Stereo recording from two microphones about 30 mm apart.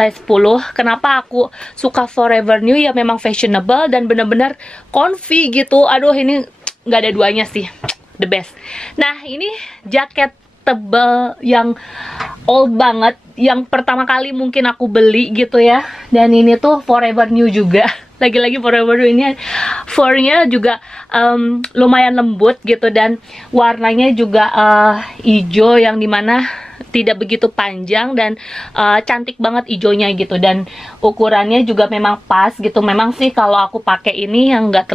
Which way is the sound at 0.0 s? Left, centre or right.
Centre.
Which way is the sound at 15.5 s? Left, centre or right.
Centre.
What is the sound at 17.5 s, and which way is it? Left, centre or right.
A woman's voice, centre.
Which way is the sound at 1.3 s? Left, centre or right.
Left.